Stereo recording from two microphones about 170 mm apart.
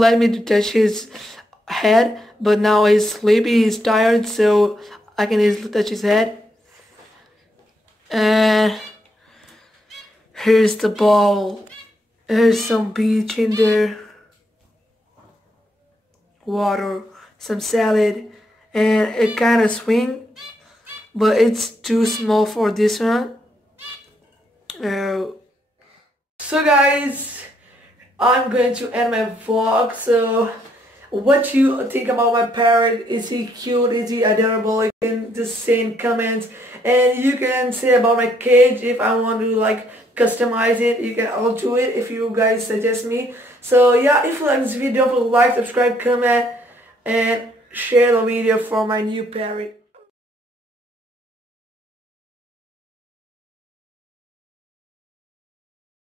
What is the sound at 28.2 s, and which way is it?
Speech, 5° right (ahead or behind).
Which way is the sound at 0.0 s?
Centre (ahead or behind).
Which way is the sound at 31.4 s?
10° right (ahead or behind).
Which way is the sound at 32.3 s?
30° right (ahead or behind).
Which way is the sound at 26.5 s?
5° right (ahead or behind).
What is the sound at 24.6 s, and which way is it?
Speech, centre (ahead or behind).